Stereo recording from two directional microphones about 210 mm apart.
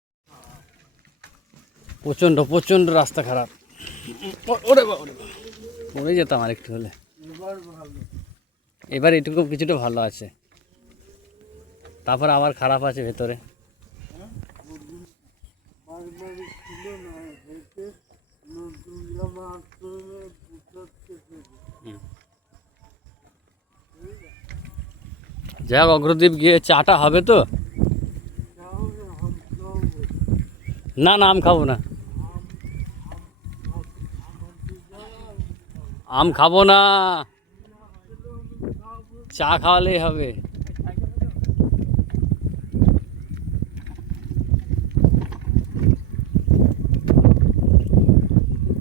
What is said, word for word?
প্রচণ্ড প্রচণ্ড রাস্তা খারাপ। ওরে বাবা পড়ে যেতাম আর একটু হলে। এবার এটুকু কিছুটা ভালো আছে, তারপর আবার খারাপ আছে ভেতরে। যাই হোক অগ্রদ্বীপ গিয়ে চাটা হবে তো? না না আম খাবো না, আম খাবো না, চা খাওয়ালেই হবে।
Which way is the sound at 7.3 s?
5° right (ahead or behind).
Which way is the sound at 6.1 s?
45° left (ahead or behind).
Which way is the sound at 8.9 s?
45° left (ahead or behind).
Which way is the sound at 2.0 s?
30° left (ahead or behind).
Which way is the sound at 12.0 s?
45° left (ahead or behind).